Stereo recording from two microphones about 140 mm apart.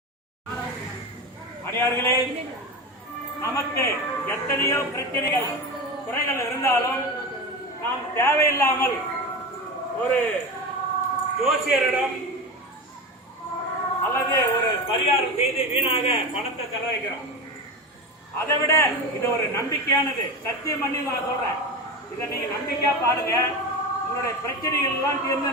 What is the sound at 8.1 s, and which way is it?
A man's voice, 15° left (ahead or behind).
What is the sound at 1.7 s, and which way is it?
Speech, 20° left (ahead or behind).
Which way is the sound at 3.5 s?
20° left (ahead or behind).